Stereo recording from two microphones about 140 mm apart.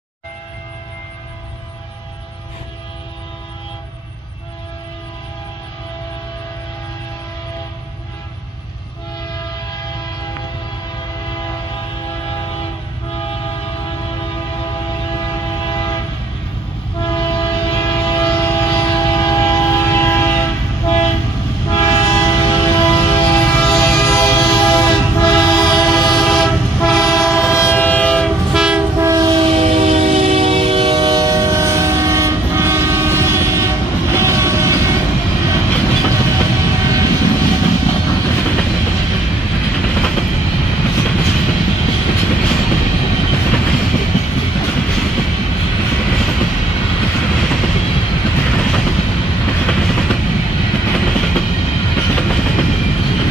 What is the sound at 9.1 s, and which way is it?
Train, 30° left (ahead or behind).